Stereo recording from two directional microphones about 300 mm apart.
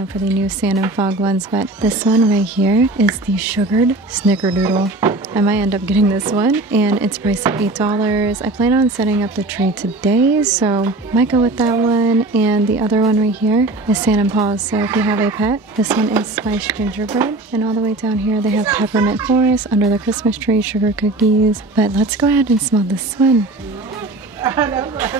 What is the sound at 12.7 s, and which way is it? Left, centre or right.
Speech, centre.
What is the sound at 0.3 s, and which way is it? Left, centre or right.
Speech, centre.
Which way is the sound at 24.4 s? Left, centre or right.
Centre.